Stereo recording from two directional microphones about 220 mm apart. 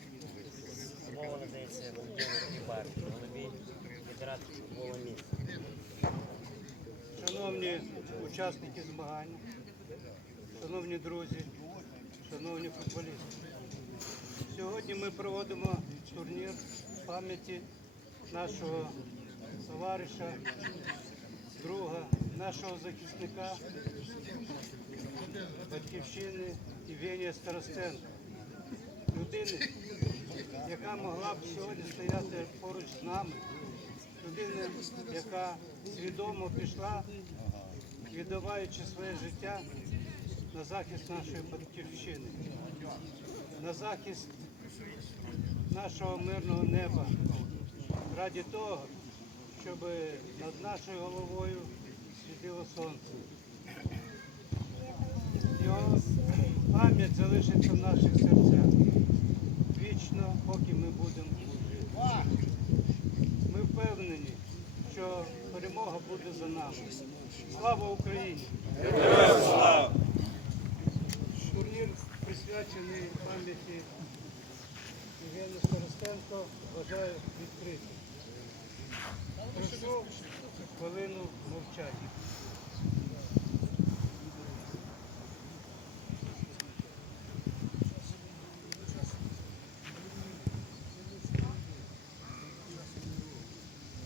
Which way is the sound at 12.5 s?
10° right (ahead or behind).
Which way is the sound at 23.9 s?
45° left (ahead or behind).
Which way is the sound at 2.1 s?
45° left (ahead or behind).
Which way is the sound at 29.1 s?
35° left (ahead or behind).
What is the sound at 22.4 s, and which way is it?
Speech, 10° right (ahead or behind).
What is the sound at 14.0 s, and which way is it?
Vehicle, 10° right (ahead or behind).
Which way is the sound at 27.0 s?
10° right (ahead or behind).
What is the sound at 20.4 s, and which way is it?
Speech, 45° left (ahead or behind).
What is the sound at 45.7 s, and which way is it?
Speech, 10° right (ahead or behind).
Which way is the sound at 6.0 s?
45° left (ahead or behind).